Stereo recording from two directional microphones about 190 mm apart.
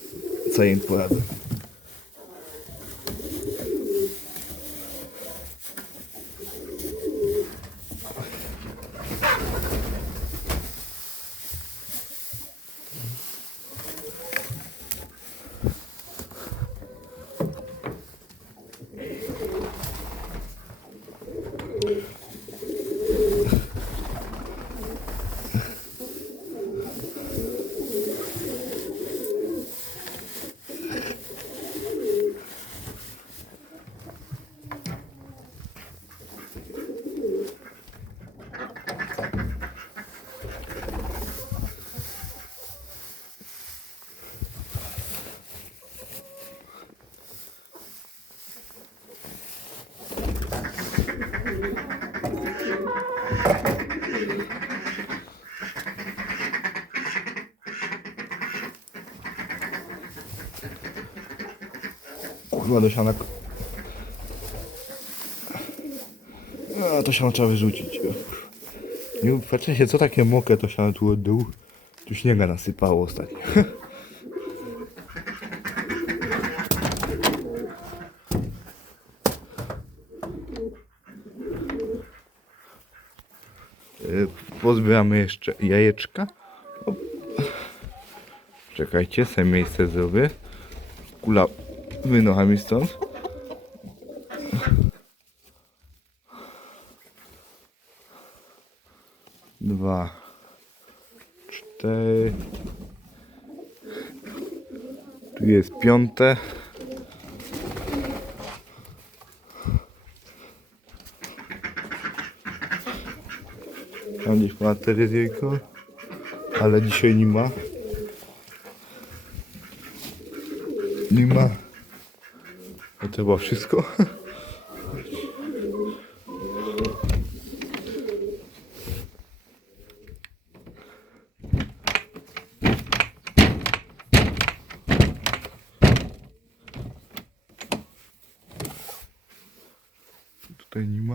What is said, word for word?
цей інфлезер. Ładosianek. A to siano trzeba wyrzucić. Nie patrzcie się, co takie mokre to siano tu od dołu. Tu śniega nasypało ostatnio. Pozbieramy jeszcze jajeczka. O. Czekajcie, sobie miejsce zrobię. Kula wynochami stąd. Dwa, cztery. Tu jest piąte. Tam gdzieś ma teryjko, ale dzisiaj nie ma. Nie ma. To chyba wszystko. Tutaj nie ma.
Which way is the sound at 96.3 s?
30° left (ahead or behind).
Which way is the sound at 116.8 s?
40° left (ahead or behind).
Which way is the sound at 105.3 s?
15° left (ahead or behind).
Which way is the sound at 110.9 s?
50° left (ahead or behind).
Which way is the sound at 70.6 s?
40° left (ahead or behind).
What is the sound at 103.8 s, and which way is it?
Bird, 20° left (ahead or behind).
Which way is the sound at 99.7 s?
10° left (ahead or behind).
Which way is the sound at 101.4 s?
40° left (ahead or behind).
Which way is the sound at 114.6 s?
20° left (ahead or behind).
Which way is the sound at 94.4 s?
30° left (ahead or behind).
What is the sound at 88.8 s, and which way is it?
Speech, 30° left (ahead or behind).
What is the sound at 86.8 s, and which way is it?
Wheeze, 35° left (ahead or behind).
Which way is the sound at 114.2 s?
35° left (ahead or behind).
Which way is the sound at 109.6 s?
45° left (ahead or behind).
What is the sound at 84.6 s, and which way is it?
Speech, 20° left (ahead or behind).